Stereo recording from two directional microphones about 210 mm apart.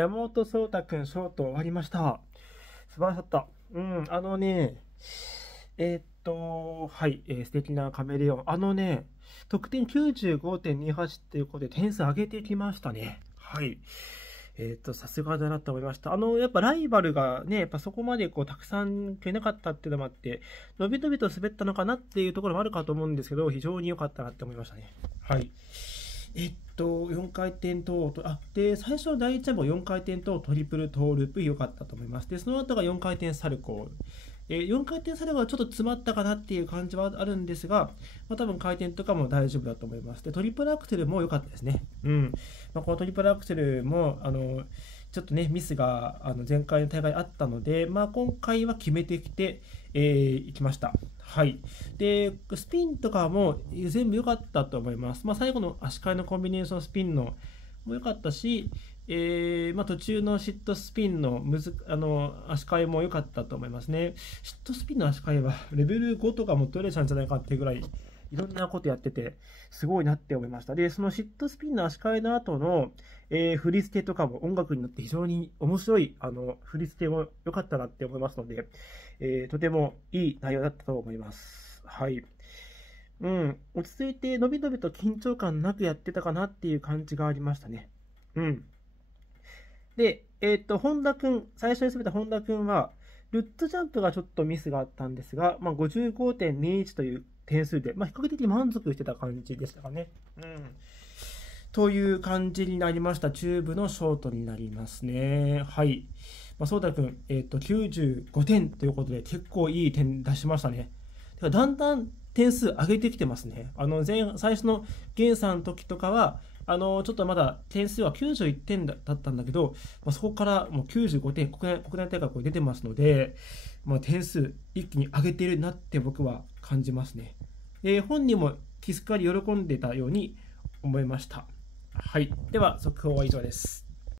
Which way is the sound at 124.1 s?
45° left (ahead or behind).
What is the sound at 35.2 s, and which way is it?
Speech, 30° left (ahead or behind).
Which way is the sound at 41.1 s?
30° left (ahead or behind).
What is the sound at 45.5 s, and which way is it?
Speech, 25° left (ahead or behind).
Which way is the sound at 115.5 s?
25° left (ahead or behind).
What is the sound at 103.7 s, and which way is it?
Speech, 25° left (ahead or behind).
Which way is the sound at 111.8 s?
Centre (ahead or behind).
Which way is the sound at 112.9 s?
5° right (ahead or behind).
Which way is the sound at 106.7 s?
25° left (ahead or behind).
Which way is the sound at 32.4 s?
35° left (ahead or behind).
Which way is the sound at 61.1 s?
35° left (ahead or behind).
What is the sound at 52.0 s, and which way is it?
Speech, 25° left (ahead or behind).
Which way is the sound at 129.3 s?
35° left (ahead or behind).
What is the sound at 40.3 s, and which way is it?
Speech, 40° left (ahead or behind).